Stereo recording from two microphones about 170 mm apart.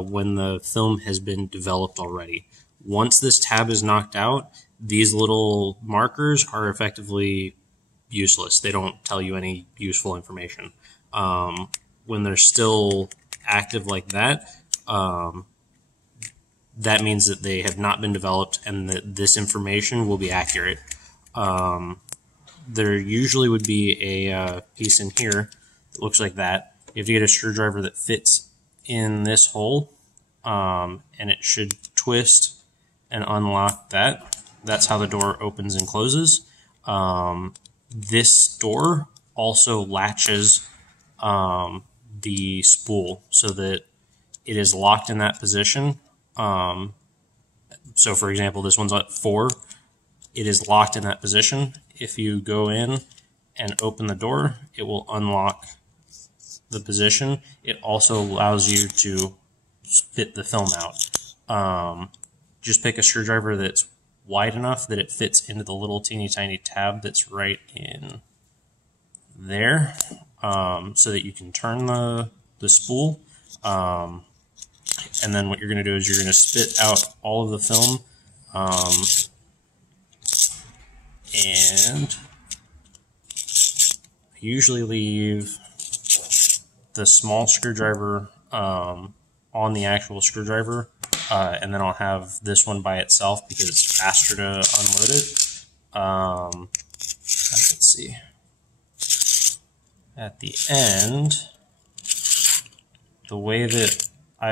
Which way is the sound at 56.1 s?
15° right (ahead or behind).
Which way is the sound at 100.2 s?
10° right (ahead or behind).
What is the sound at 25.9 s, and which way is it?
Speech, 15° right (ahead or behind).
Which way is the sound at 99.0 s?
10° right (ahead or behind).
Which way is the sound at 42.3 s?
10° right (ahead or behind).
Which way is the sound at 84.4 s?
15° right (ahead or behind).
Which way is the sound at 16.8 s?
10° right (ahead or behind).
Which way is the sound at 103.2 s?
10° right (ahead or behind).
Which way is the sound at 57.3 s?
15° right (ahead or behind).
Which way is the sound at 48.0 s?
5° right (ahead or behind).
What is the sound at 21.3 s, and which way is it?
Speech, 10° right (ahead or behind).